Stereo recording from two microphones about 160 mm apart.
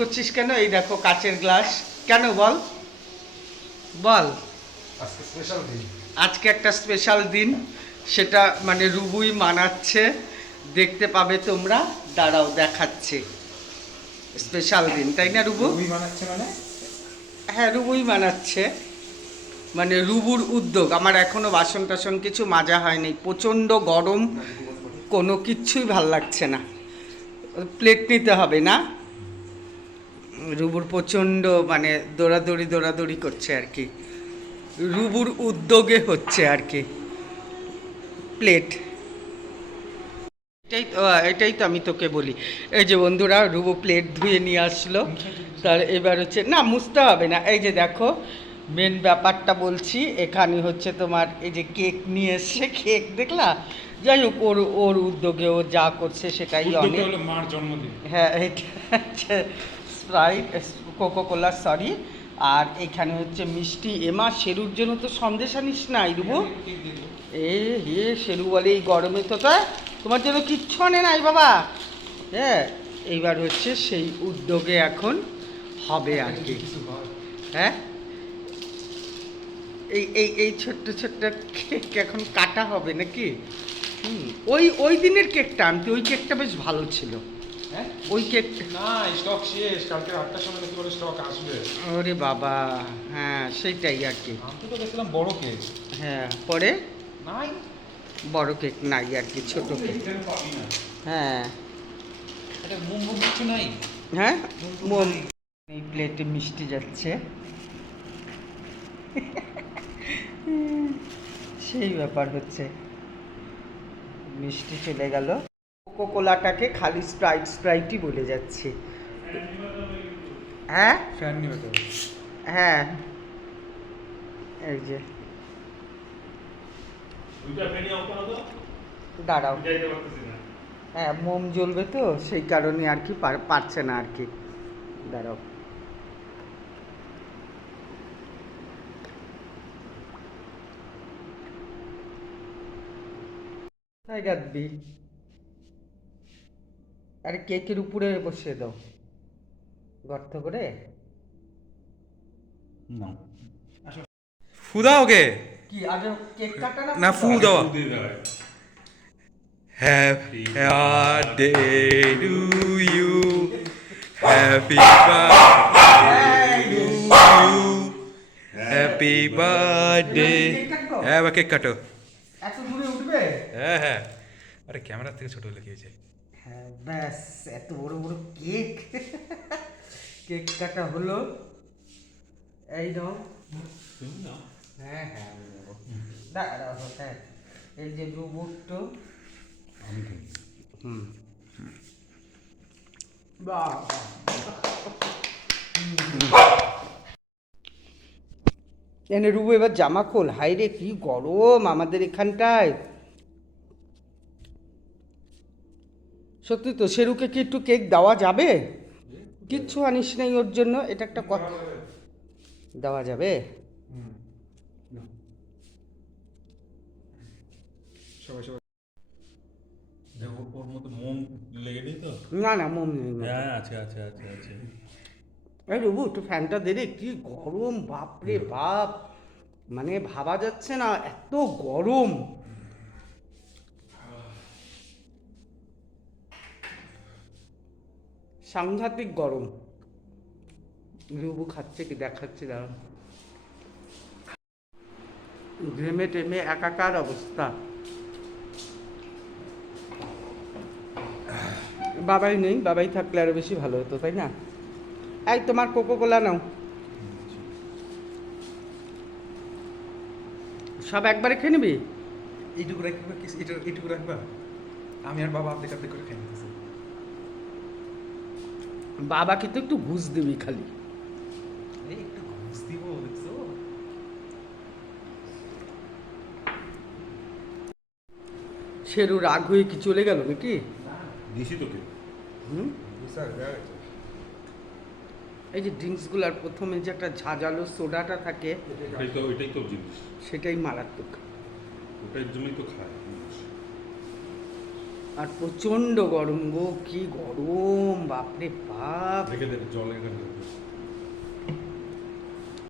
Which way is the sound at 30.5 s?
10° left (ahead or behind).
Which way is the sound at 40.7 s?
5° left (ahead or behind).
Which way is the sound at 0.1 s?
Centre (ahead or behind).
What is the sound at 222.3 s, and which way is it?
Speech, 15° right (ahead or behind).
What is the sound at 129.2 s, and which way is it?
Speech, 10° left (ahead or behind).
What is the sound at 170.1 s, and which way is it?
A man's voice, centre (ahead or behind).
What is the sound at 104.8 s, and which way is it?
Speech, centre (ahead or behind).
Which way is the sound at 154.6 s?
Centre (ahead or behind).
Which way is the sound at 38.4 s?
Centre (ahead or behind).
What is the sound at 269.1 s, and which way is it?
A man's voice, 5° right (ahead or behind).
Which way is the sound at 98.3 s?
Centre (ahead or behind).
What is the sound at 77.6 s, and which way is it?
Speech, 5° left (ahead or behind).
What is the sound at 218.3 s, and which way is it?
Speech, 45° right (ahead or behind).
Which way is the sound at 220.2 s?
25° right (ahead or behind).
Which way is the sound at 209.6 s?
5° right (ahead or behind).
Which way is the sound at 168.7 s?
5° left (ahead or behind).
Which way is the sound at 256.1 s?
Centre (ahead or behind).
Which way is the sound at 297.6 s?
5° right (ahead or behind).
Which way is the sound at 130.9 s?
10° left (ahead or behind).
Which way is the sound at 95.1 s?
25° left (ahead or behind).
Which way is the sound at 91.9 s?
Centre (ahead or behind).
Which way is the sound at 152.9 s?
35° left (ahead or behind).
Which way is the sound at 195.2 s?
55° left (ahead or behind).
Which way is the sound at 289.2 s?
65° left (ahead or behind).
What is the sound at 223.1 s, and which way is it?
Speech, 65° right (ahead or behind).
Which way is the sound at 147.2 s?
10° left (ahead or behind).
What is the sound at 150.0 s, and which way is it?
A man's voice, 15° left (ahead or behind).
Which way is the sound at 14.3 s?
Centre (ahead or behind).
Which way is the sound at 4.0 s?
5° left (ahead or behind).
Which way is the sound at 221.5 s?
40° right (ahead or behind).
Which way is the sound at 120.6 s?
15° left (ahead or behind).